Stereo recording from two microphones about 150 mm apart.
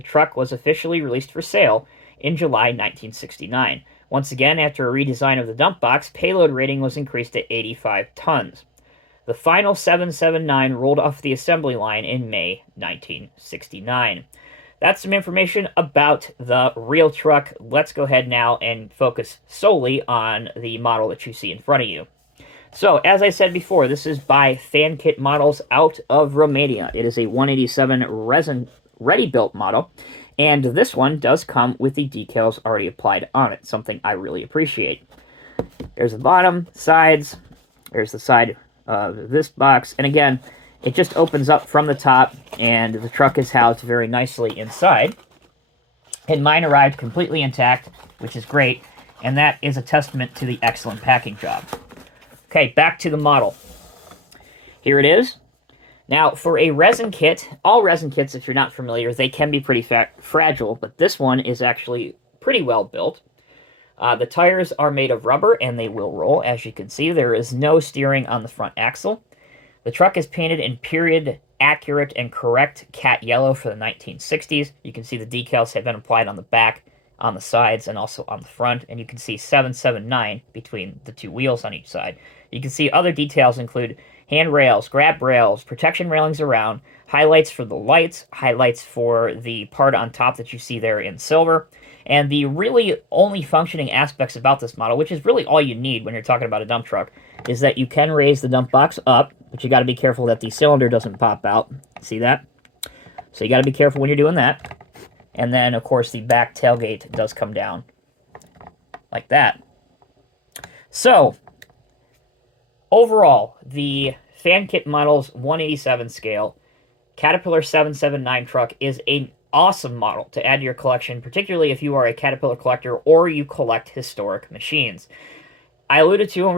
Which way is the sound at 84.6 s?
55° left (ahead or behind).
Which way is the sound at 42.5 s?
25° left (ahead or behind).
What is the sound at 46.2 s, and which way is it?
Speech, 55° left (ahead or behind).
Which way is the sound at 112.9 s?
50° left (ahead or behind).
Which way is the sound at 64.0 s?
40° left (ahead or behind).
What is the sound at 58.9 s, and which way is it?
Speech, 45° left (ahead or behind).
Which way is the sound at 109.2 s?
55° left (ahead or behind).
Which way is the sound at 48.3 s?
20° left (ahead or behind).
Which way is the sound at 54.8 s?
40° left (ahead or behind).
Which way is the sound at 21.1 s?
45° left (ahead or behind).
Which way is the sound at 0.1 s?
40° left (ahead or behind).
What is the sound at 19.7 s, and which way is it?
Speech, 40° left (ahead or behind).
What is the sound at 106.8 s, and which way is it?
Speech, 50° left (ahead or behind).